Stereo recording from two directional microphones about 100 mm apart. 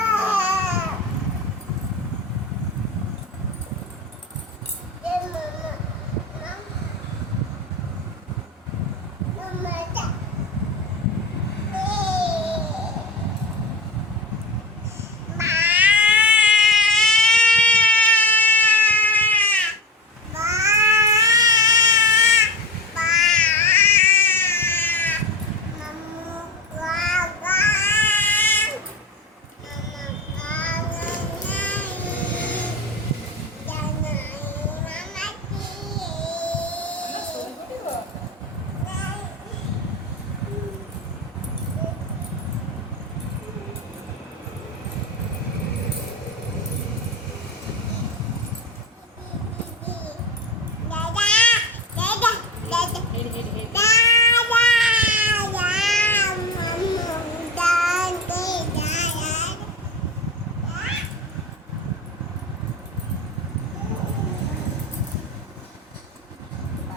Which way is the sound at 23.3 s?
15° left (ahead or behind).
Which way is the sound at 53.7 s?
30° left (ahead or behind).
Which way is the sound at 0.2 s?
15° right (ahead or behind).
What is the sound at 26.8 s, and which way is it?
Child singing, 5° left (ahead or behind).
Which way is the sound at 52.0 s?
15° left (ahead or behind).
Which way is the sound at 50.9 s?
10° left (ahead or behind).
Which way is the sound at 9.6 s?
20° right (ahead or behind).